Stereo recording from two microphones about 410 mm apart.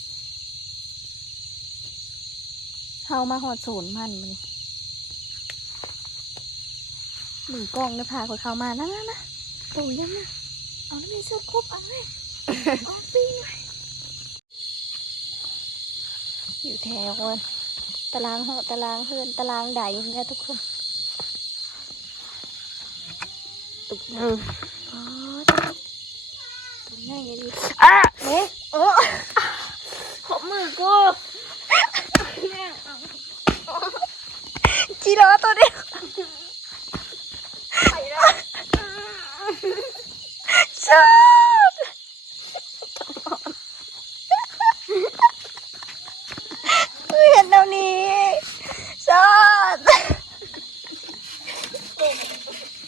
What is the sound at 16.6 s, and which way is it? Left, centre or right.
Speech, centre.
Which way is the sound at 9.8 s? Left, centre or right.
Right.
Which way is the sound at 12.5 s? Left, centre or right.
Centre.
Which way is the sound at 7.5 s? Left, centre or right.
Centre.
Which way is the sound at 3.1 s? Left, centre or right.
Centre.